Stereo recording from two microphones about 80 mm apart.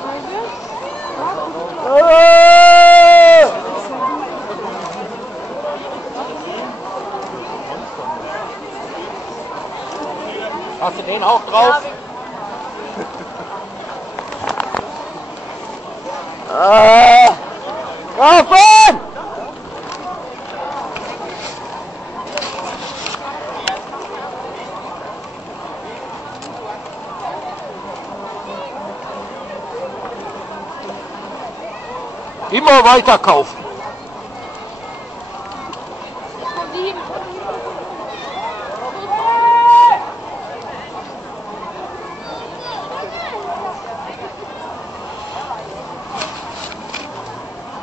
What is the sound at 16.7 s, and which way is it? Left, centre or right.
Sheep, centre.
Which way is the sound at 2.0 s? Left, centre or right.
Centre.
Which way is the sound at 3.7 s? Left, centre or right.
Centre.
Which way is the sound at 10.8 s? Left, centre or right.
Left.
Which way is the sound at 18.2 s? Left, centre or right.
Centre.